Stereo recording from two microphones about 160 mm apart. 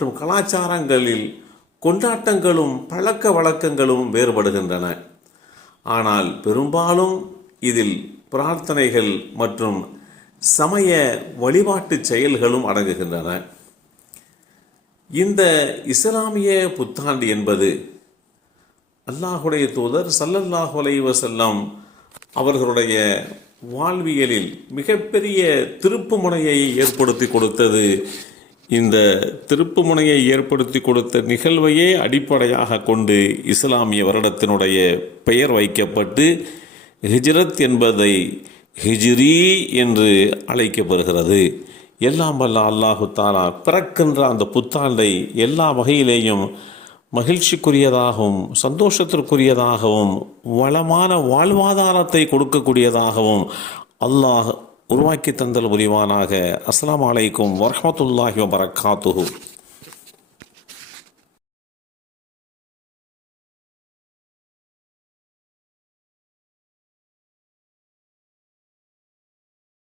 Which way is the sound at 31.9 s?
70° left (ahead or behind).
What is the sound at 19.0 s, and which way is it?
Speech, 20° left (ahead or behind).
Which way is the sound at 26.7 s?
50° left (ahead or behind).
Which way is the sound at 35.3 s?
80° left.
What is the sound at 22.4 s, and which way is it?
A man's voice, 35° left (ahead or behind).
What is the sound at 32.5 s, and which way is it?
Speech, 50° left (ahead or behind).